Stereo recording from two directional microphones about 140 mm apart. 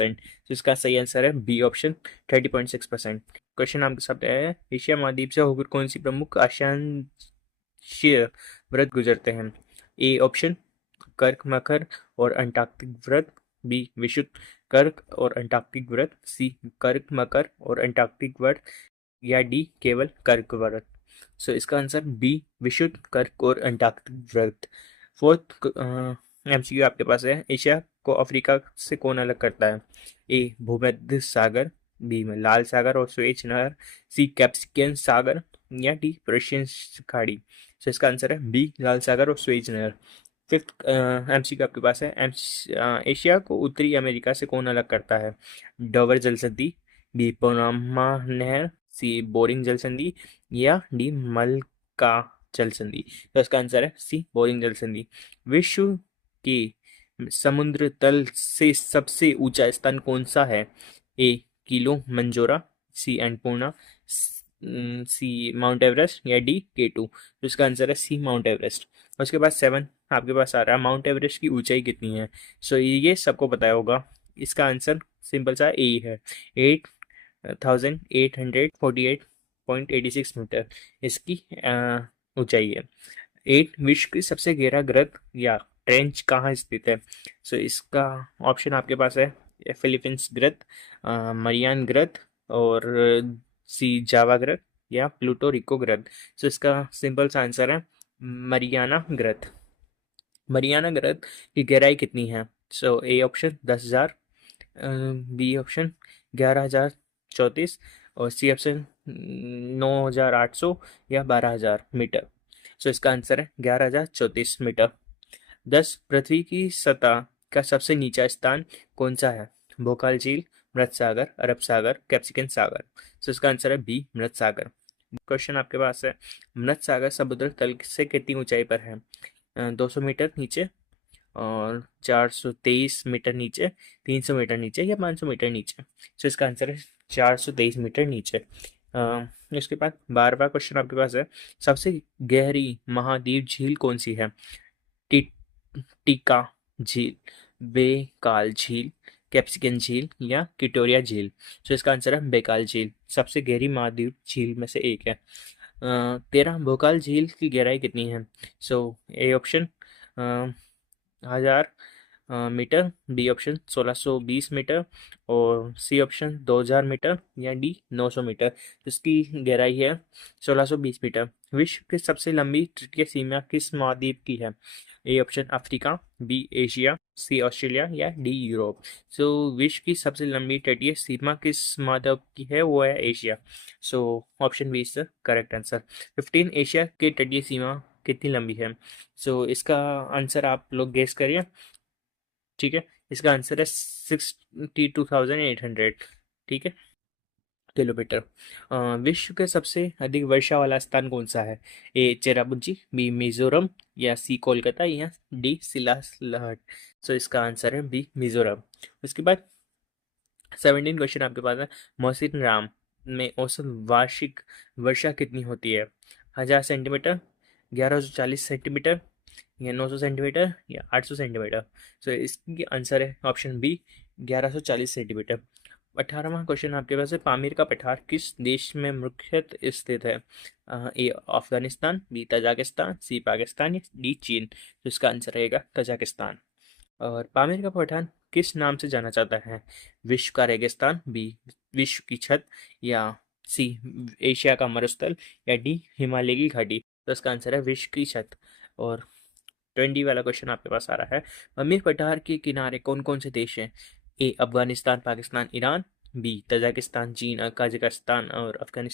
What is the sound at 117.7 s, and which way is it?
Speech, 40° left (ahead or behind).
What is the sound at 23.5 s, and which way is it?
Speech, 35° left (ahead or behind).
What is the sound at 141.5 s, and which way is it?
Speech, 35° left (ahead or behind).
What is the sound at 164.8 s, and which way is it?
Speech, 35° left (ahead or behind).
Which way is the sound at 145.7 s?
35° left (ahead or behind).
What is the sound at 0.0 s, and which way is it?
Speech, 40° left (ahead or behind).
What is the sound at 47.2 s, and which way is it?
Speech, 30° left (ahead or behind).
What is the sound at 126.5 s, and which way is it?
Speech, 25° left (ahead or behind).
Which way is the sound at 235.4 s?
40° left (ahead or behind).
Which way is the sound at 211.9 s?
35° left (ahead or behind).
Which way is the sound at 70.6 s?
30° left (ahead or behind).